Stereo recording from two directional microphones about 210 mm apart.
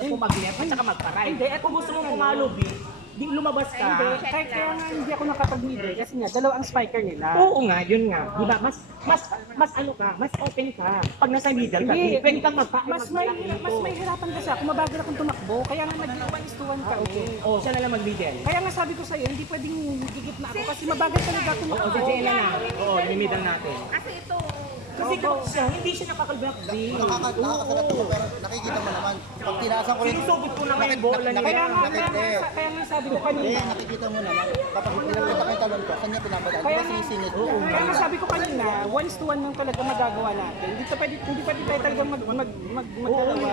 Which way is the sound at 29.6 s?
25° right (ahead or behind).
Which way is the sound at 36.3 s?
25° right (ahead or behind).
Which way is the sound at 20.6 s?
30° right (ahead or behind).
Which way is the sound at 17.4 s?
50° right (ahead or behind).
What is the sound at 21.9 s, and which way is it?
Speech, 35° right (ahead or behind).